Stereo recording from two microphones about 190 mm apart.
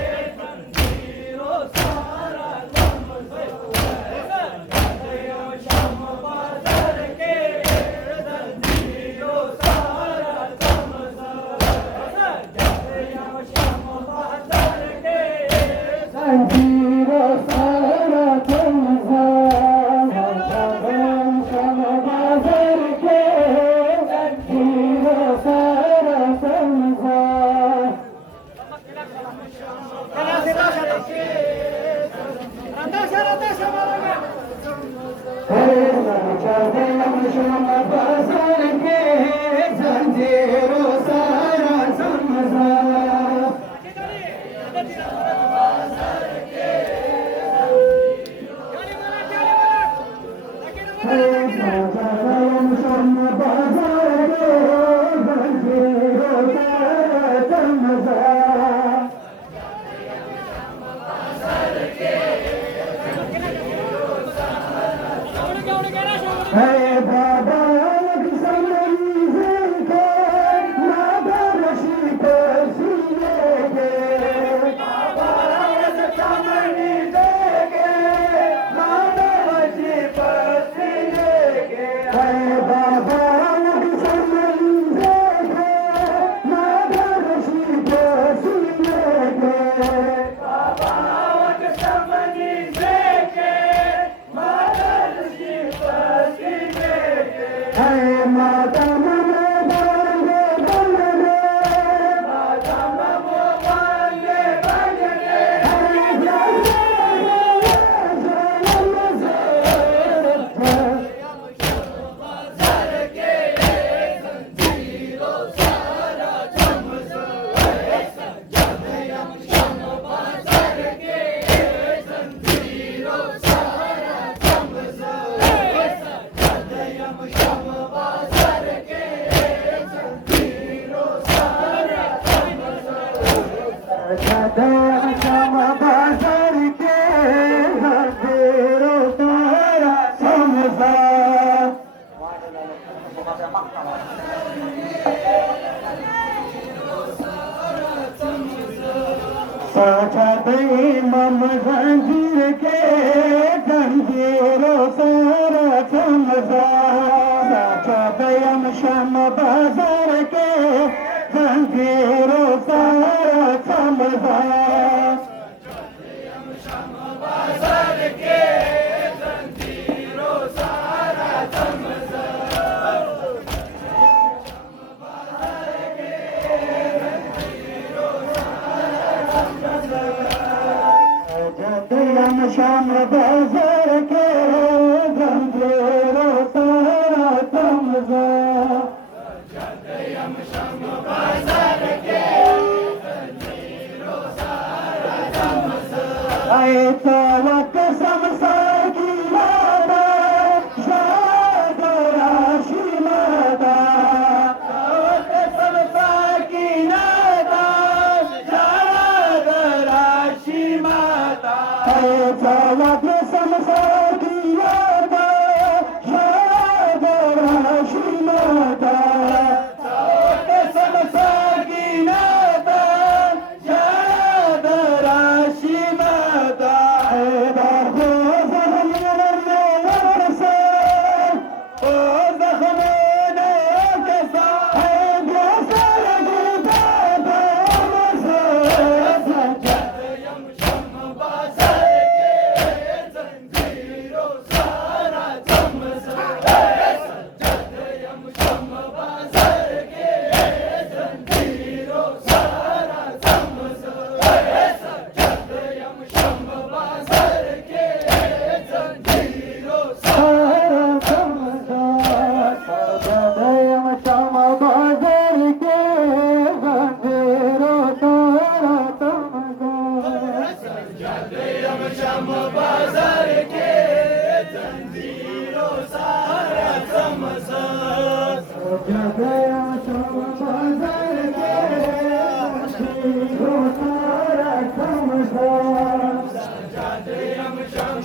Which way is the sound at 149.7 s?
35° right (ahead or behind).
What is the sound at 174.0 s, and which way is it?
Music, 35° right (ahead or behind).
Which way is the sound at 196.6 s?
35° right (ahead or behind).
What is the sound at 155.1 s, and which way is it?
Music, 35° right (ahead or behind).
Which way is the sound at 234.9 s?
35° right (ahead or behind).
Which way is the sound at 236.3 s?
35° right (ahead or behind).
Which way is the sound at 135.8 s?
55° right (ahead or behind).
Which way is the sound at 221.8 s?
30° right (ahead or behind).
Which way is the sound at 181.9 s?
40° right (ahead or behind).